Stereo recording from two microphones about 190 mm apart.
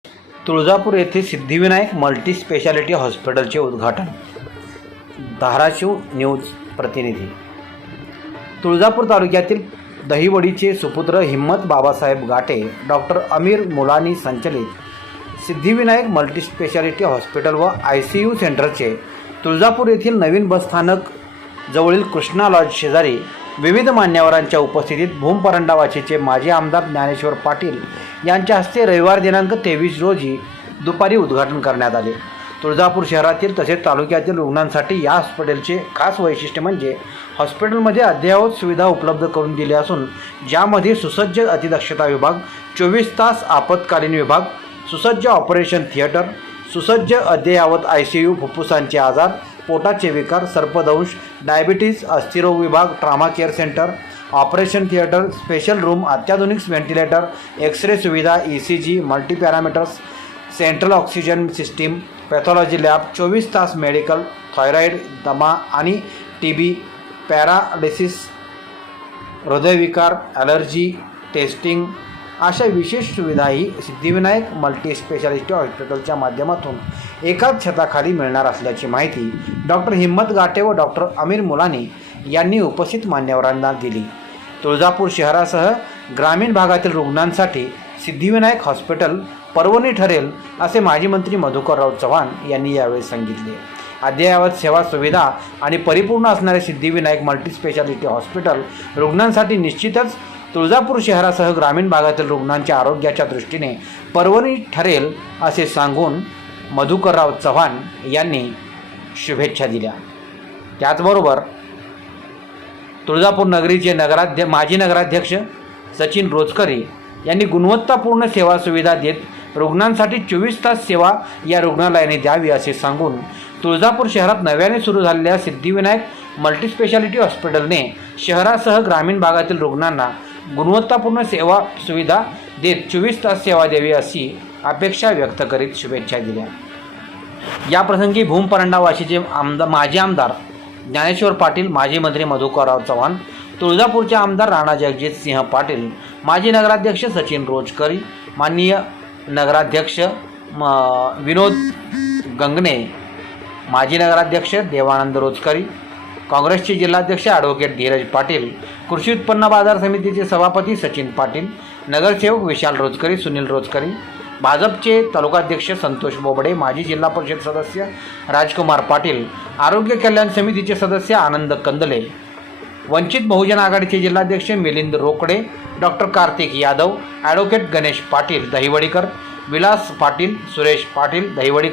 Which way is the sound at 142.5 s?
20° left (ahead or behind).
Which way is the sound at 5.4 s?
15° left (ahead or behind).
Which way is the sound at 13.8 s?
25° left (ahead or behind).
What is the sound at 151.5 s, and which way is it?
Music, 5° left (ahead or behind).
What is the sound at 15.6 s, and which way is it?
Speech, 15° left (ahead or behind).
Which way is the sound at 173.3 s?
10° left (ahead or behind).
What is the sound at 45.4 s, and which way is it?
Speech, 10° left (ahead or behind).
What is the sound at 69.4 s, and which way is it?
A man's voice, 25° left (ahead or behind).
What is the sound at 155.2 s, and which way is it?
Speech, 5° left (ahead or behind).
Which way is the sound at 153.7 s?
10° left (ahead or behind).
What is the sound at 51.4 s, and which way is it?
Speech, 15° left (ahead or behind).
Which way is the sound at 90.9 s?
15° left (ahead or behind).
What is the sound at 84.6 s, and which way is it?
Speech, 10° left (ahead or behind).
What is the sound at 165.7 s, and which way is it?
Speech, 30° left (ahead or behind).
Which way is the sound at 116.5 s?
10° left (ahead or behind).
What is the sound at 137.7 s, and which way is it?
Speech, 5° left (ahead or behind).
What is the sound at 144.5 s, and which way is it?
Speech, 20° left (ahead or behind).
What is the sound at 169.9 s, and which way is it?
Speech, 10° left (ahead or behind).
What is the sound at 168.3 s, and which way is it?
Speech, 5° left (ahead or behind).